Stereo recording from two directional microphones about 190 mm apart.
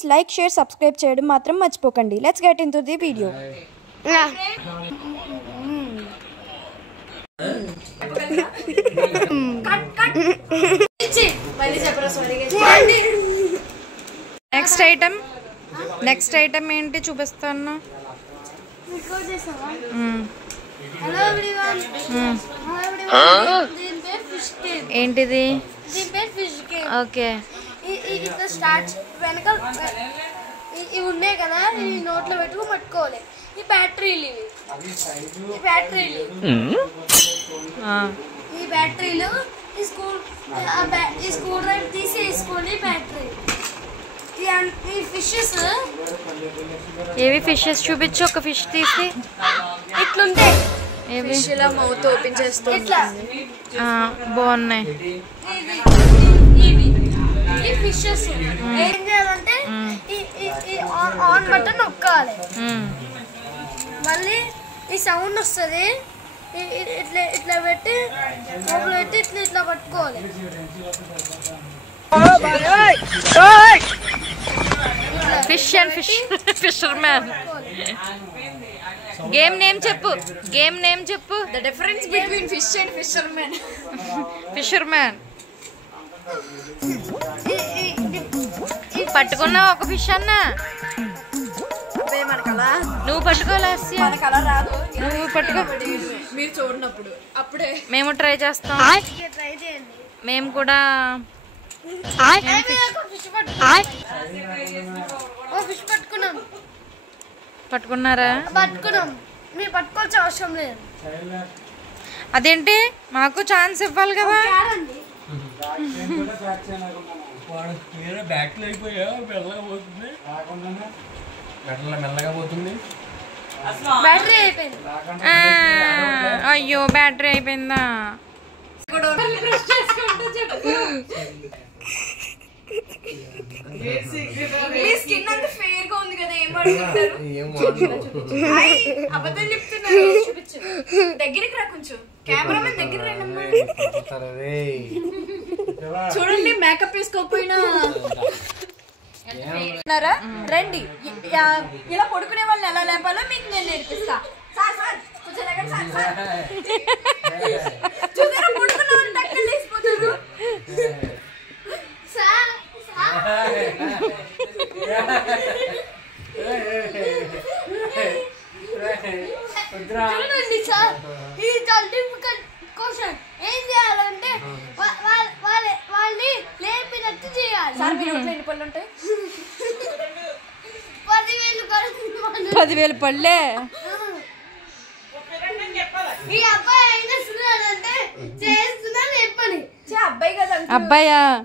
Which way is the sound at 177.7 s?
15° right (ahead or behind).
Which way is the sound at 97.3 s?
60° right (ahead or behind).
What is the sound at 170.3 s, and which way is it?
A child's voice, 15° left (ahead or behind).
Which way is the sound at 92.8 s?
Centre (ahead or behind).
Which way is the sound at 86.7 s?
Centre (ahead or behind).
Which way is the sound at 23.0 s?
Centre (ahead or behind).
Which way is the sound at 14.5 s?
Centre (ahead or behind).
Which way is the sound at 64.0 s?
10° left (ahead or behind).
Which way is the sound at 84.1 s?
Centre (ahead or behind).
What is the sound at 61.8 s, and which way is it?
Speech, 5° left (ahead or behind).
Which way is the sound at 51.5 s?
60° right (ahead or behind).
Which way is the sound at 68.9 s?
20° left (ahead or behind).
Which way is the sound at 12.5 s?
Centre (ahead or behind).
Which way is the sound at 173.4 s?
20° left (ahead or behind).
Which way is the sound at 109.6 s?
10° left (ahead or behind).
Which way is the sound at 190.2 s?
5° right (ahead or behind).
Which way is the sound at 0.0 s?
40° right (ahead or behind).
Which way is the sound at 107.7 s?
Centre (ahead or behind).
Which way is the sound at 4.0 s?
5° right (ahead or behind).